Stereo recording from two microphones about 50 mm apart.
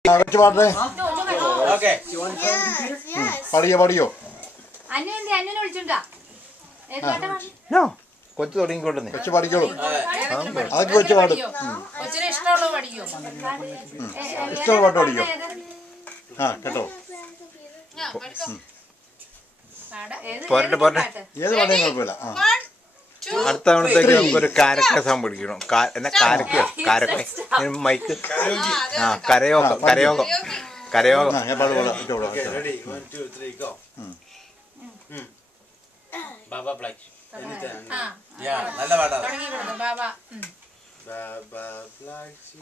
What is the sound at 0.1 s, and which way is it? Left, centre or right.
Speech, left.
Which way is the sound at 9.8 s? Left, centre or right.
Right.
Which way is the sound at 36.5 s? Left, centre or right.
Left.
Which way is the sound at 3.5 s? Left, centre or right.
Left.